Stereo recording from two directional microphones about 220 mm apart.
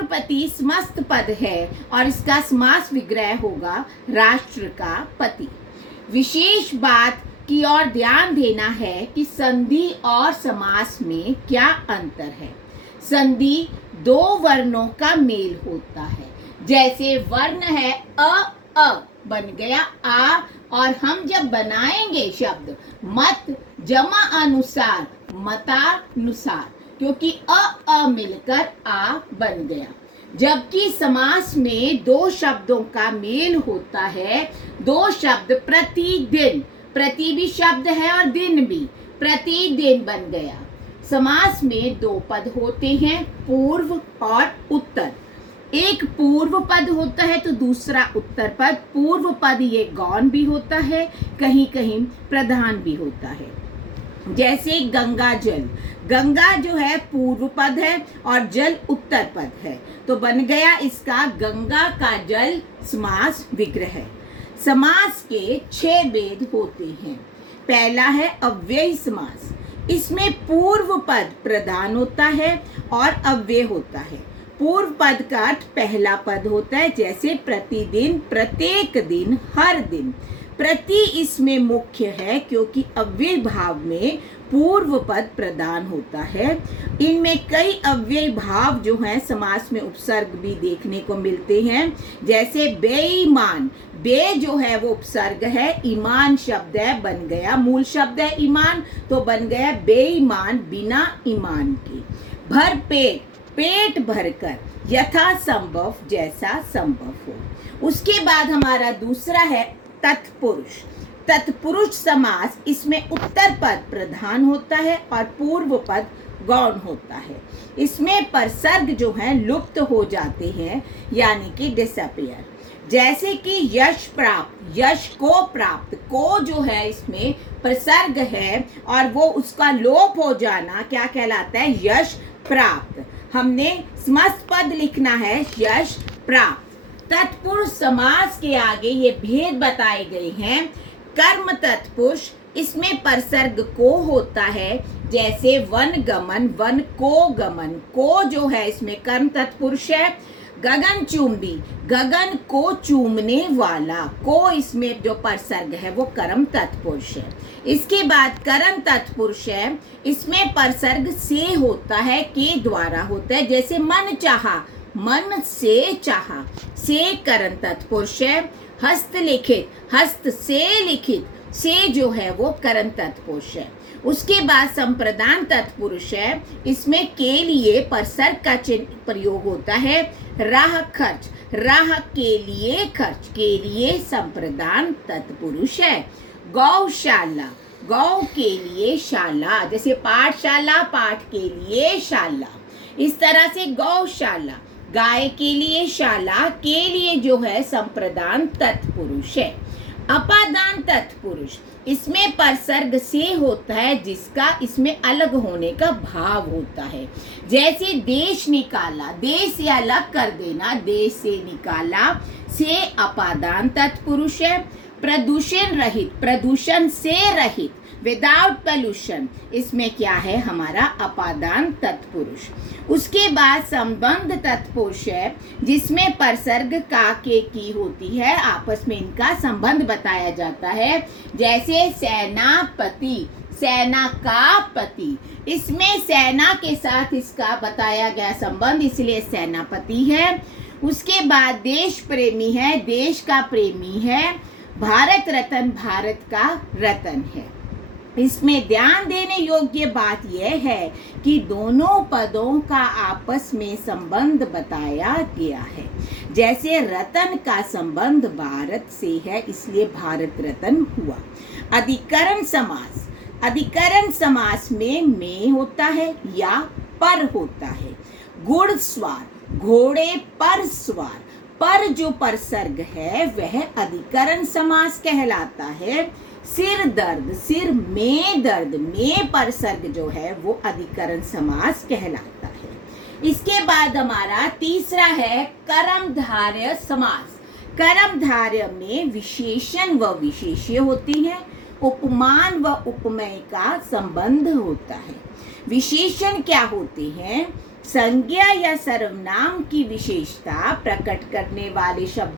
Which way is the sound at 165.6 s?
20° left (ahead or behind).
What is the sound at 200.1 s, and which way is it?
A woman's voice, 25° left (ahead or behind).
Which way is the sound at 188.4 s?
20° left (ahead or behind).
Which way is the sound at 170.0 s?
20° left (ahead or behind).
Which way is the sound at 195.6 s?
25° left (ahead or behind).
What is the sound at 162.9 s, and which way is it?
A woman's voice, 20° left (ahead or behind).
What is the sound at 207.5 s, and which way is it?
A woman's voice, 25° left (ahead or behind).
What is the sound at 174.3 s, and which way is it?
A woman's voice, 20° left (ahead or behind).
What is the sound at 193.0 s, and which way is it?
A woman's voice, 25° left (ahead or behind).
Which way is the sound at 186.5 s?
20° left (ahead or behind).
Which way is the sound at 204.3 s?
25° left (ahead or behind).